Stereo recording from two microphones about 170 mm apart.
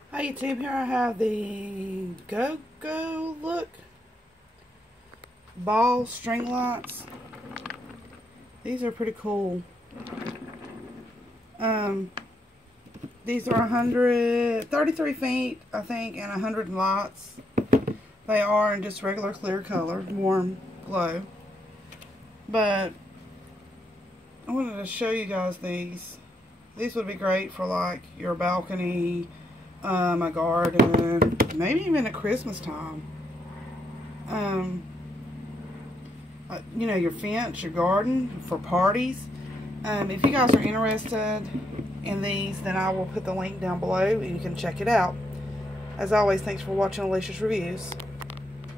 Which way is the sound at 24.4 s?
10° right (ahead or behind).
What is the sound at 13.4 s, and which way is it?
Speech, 5° right (ahead or behind).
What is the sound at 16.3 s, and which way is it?
Speech, 5° right (ahead or behind).